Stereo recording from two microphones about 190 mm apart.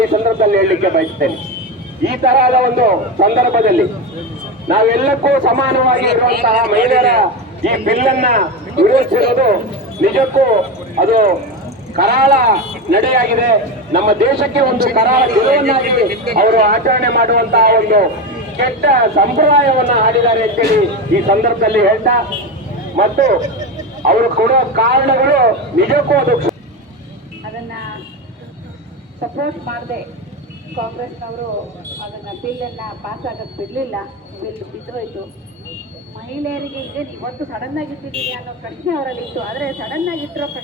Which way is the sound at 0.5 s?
50° right (ahead or behind).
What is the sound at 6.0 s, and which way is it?
A woman's voice, 55° right (ahead or behind).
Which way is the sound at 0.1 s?
35° right (ahead or behind).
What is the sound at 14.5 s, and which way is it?
A man's voice, 55° right (ahead or behind).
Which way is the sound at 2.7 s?
50° right (ahead or behind).